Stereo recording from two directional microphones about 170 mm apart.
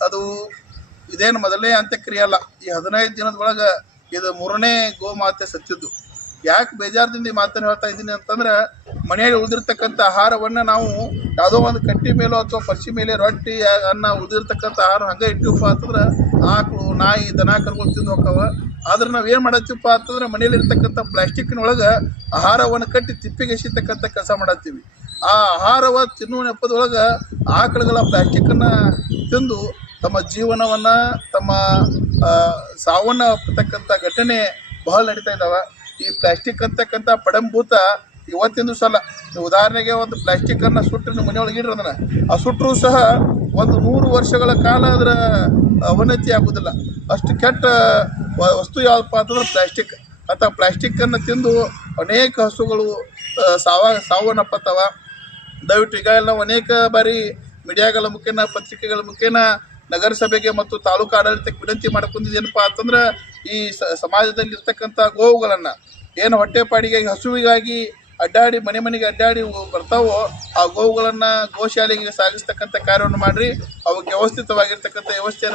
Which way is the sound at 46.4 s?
10° left (ahead or behind).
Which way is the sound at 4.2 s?
10° left (ahead or behind).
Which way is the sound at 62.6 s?
30° left (ahead or behind).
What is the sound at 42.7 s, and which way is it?
A man's voice, 10° left (ahead or behind).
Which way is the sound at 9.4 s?
10° left (ahead or behind).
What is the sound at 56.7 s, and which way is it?
A man's voice, 30° left (ahead or behind).